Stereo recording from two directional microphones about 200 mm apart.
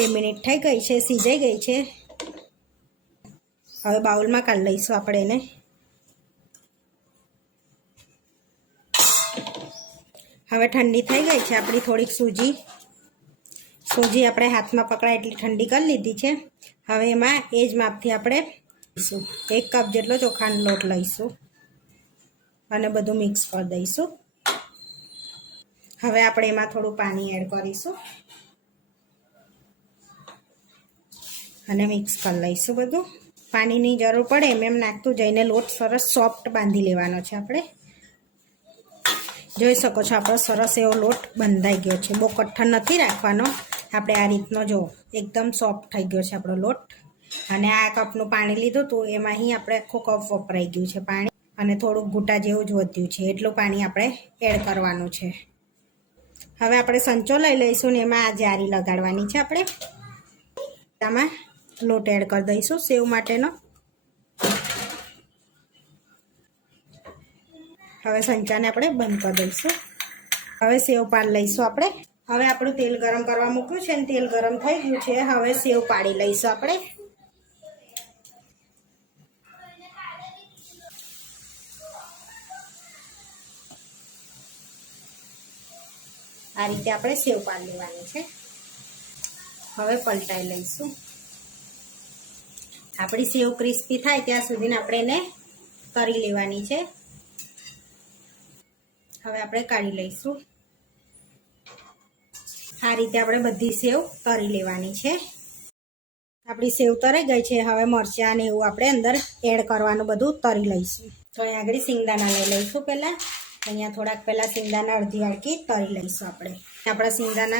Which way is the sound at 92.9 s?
40° right (ahead or behind).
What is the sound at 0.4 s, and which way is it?
Speech, 45° right (ahead or behind).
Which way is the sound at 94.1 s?
40° right (ahead or behind).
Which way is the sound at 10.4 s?
45° right (ahead or behind).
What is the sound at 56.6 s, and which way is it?
A woman's voice, 50° right (ahead or behind).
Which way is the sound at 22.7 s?
45° right (ahead or behind).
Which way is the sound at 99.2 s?
40° right (ahead or behind).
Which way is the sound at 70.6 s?
55° right (ahead or behind).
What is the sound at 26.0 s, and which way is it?
Speech, 55° right (ahead or behind).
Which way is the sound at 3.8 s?
40° right (ahead or behind).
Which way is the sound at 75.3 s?
50° right (ahead or behind).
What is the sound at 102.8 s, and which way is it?
Speech, 40° right (ahead or behind).